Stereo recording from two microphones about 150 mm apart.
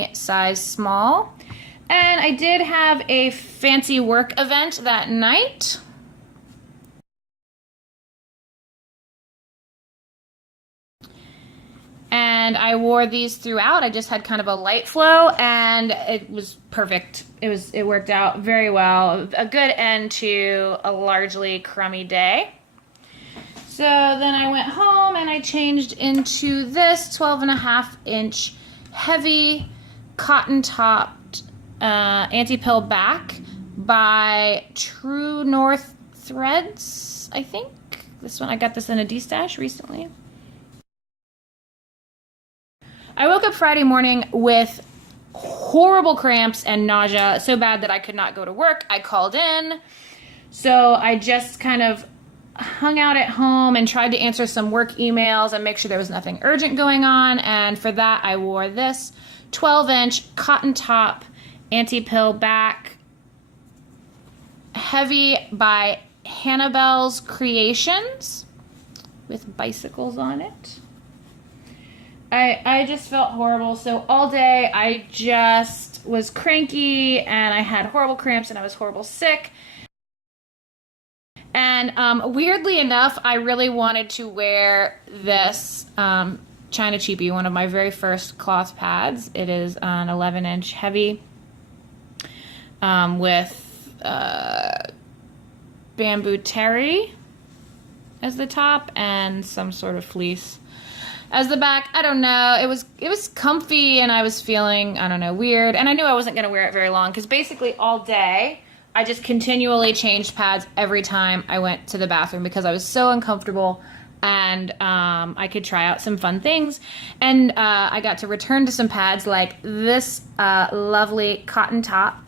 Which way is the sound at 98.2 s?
45° right (ahead or behind).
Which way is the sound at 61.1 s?
45° right (ahead or behind).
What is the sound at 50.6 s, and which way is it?
A woman's voice, 65° right (ahead or behind).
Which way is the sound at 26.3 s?
25° right (ahead or behind).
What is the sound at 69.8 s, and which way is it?
A woman's voice, 50° right (ahead or behind).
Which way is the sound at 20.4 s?
60° right (ahead or behind).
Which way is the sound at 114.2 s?
35° right (ahead or behind).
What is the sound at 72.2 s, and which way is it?
A woman's voice, 65° right (ahead or behind).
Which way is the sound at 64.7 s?
30° right (ahead or behind).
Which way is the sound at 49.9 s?
50° right (ahead or behind).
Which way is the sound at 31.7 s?
40° right (ahead or behind).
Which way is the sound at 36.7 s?
Centre (ahead or behind).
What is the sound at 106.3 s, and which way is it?
A woman's voice, 55° right (ahead or behind).